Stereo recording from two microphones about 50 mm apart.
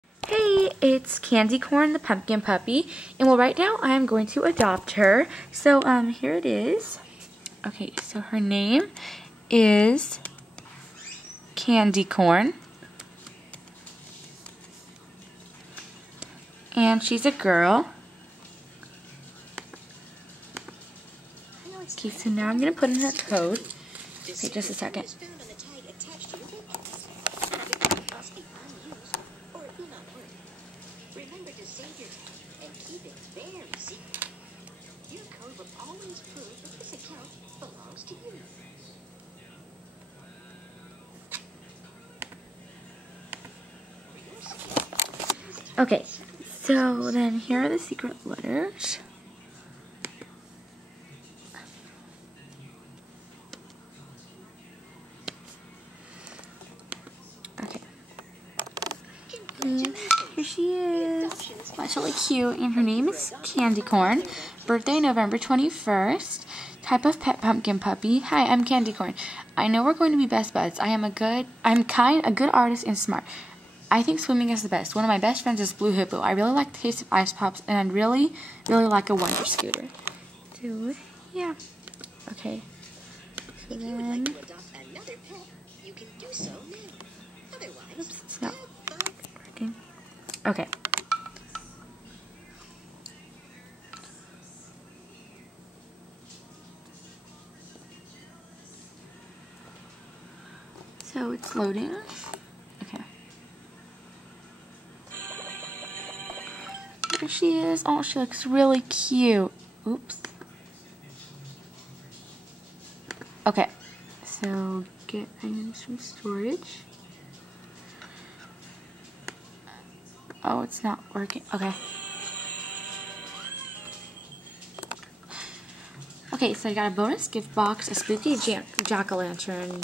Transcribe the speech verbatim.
Hey, it's Candy Corn, the pumpkin puppy, and well, right now I am going to adopt her. So, um, here it is. Okay, so her name is Candy Corn, and she's a girl. Okay, so now I'm going to put in her code. Wait just a second. Remember to save your and keep it very secret. Your code will always prove that this account belongs to you. Okay, so then here are the secret letters. Okay. And here she is. That's really cute, and her name is Candy Corn. Birthday November twenty-first. Type of pet pumpkin puppy. Hi, I'm Candy Corn. I know we're going to be best buds. I am a good, I'm kind, a good artist, and smart. I think swimming is the best. One of my best friends is Blue Hippo. I really like the taste of ice pops, and I'd really, really like a Wonder Scooter. So, yeah. Okay. So then. If you would like to adopt another pet, you can do so now. Otherwise, oops, it's not working. Okay. So it's loading. Okay. There she is. Oh, she looks really cute. Oops. Okay. So get items from storage. Oh, it's not working. Okay. Okay, so I got a bonus gift box, a spooky jack-o'-lantern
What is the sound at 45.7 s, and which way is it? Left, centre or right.
Speech, centre.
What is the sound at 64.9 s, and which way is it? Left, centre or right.
A woman's voice, centre.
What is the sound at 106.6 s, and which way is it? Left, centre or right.
Music, centre.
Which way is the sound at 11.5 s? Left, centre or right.
Centre.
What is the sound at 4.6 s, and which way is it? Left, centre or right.
A woman's voice, centre.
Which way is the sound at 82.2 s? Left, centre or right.
Right.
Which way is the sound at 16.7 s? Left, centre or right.
Right.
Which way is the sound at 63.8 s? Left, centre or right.
Centre.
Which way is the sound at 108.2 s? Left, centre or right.
Right.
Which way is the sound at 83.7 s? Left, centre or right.
Right.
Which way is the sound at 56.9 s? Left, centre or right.
Right.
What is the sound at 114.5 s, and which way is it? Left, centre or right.
A woman's voice, centre.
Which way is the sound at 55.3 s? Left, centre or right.
Centre.